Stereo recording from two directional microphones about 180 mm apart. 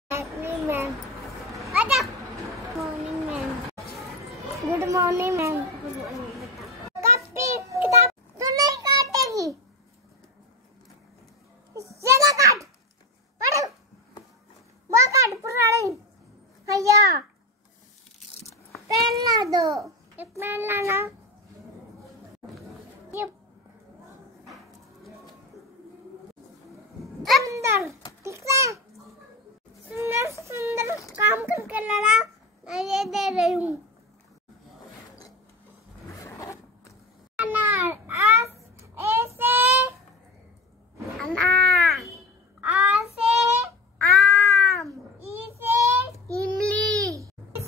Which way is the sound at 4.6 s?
15° right (ahead or behind).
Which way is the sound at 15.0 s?
15° right (ahead or behind).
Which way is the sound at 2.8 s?
Centre (ahead or behind).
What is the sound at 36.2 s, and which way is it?
Zipper, 15° left (ahead or behind).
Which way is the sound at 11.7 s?
15° right (ahead or behind).